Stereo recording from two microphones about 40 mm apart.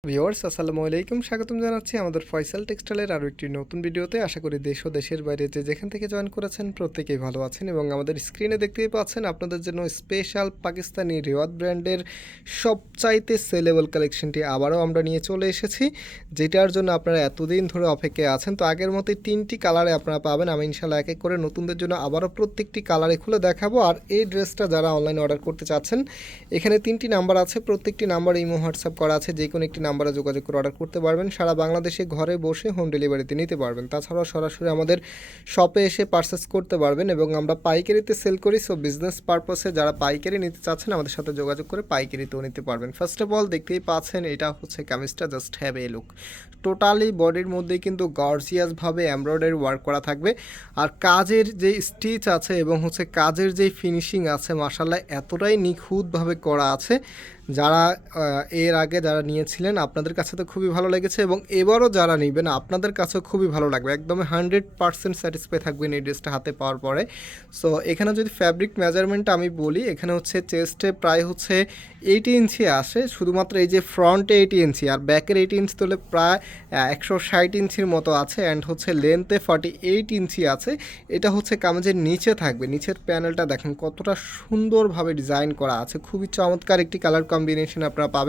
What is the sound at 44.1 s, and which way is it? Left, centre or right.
Speech, right.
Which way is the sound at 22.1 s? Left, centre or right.
Right.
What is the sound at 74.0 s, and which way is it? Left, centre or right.
Speech, right.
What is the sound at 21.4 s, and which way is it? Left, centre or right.
Speech, right.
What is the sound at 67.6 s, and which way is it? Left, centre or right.
Speech, right.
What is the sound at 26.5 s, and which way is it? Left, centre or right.
Speech, right.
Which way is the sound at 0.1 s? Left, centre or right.
Right.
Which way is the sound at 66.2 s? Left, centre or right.
Right.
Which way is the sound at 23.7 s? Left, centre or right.
Right.